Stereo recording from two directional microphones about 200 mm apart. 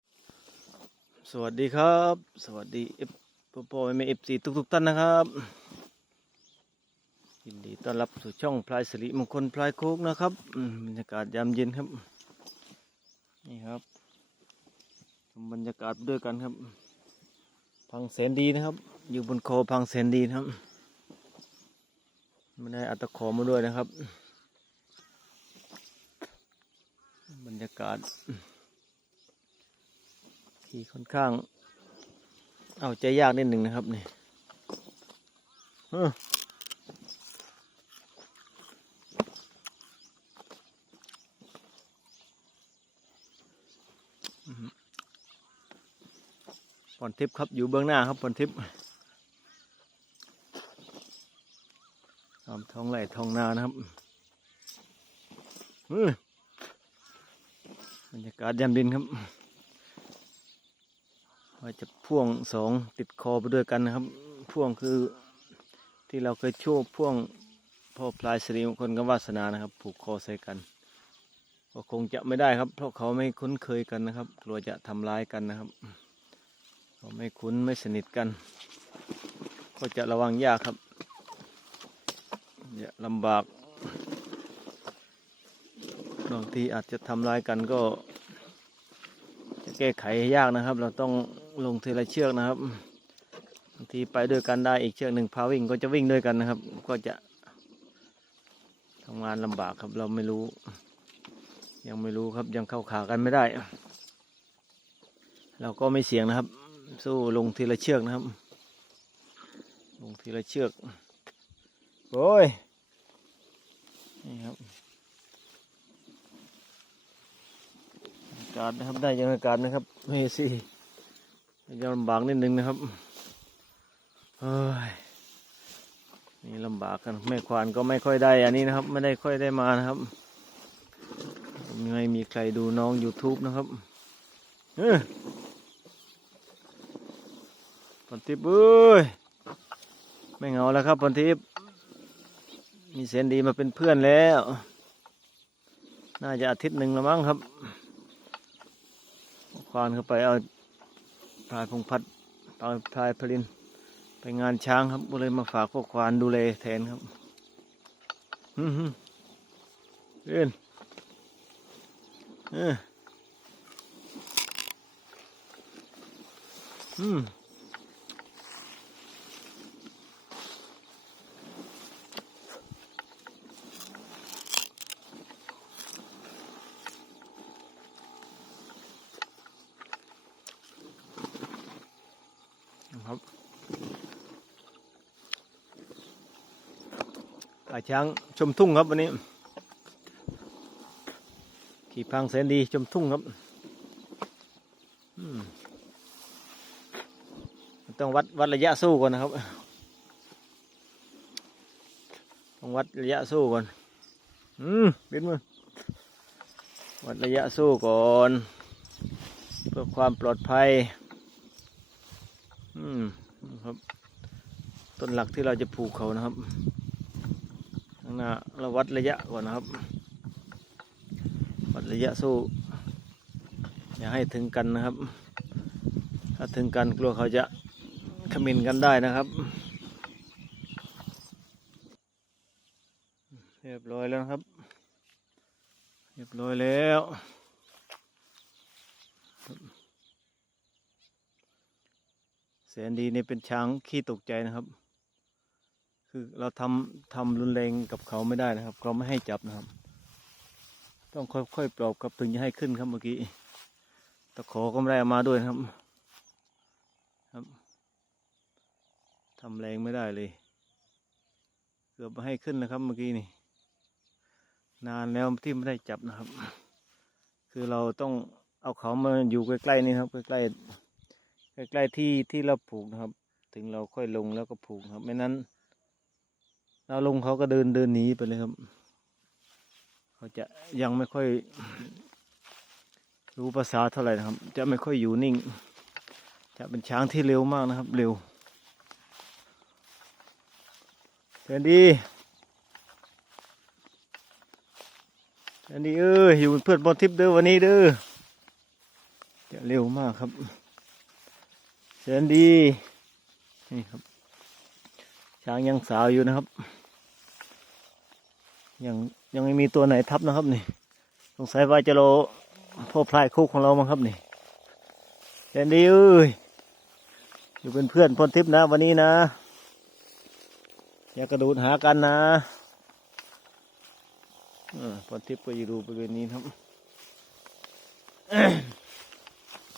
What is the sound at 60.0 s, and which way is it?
Horse, 30° left (ahead or behind).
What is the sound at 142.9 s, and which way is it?
Speech, centre (ahead or behind).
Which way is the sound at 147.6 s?
10° right (ahead or behind).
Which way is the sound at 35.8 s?
15° left (ahead or behind).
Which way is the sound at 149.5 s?
10° right (ahead or behind).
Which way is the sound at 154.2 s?
Centre (ahead or behind).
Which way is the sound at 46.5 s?
10° right (ahead or behind).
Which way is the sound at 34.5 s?
25° left (ahead or behind).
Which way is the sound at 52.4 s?
15° right (ahead or behind).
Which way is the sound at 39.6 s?
10° left (ahead or behind).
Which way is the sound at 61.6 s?
Centre (ahead or behind).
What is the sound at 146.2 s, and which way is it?
Speech, centre (ahead or behind).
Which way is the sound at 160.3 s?
5° right (ahead or behind).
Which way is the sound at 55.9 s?
5° right (ahead or behind).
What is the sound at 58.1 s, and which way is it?
Speech, centre (ahead or behind).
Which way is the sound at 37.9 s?
5° left (ahead or behind).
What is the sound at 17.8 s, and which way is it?
Speech, 20° left (ahead or behind).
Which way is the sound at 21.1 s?
5° right (ahead or behind).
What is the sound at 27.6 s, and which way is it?
Speech, centre (ahead or behind).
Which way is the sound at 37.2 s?
10° left (ahead or behind).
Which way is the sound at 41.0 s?
5° left (ahead or behind).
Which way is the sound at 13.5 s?
Centre (ahead or behind).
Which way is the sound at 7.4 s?
5° right (ahead or behind).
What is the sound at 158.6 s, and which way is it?
Speech, centre (ahead or behind).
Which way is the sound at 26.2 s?
10° left (ahead or behind).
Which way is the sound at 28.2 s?
5° right (ahead or behind).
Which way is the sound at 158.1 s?
20° left (ahead or behind).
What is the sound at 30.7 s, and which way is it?
Speech, 10° right (ahead or behind).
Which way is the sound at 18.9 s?
Centre (ahead or behind).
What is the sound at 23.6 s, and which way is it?
Speech, centre (ahead or behind).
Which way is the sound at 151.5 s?
Centre (ahead or behind).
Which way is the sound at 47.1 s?
Centre (ahead or behind).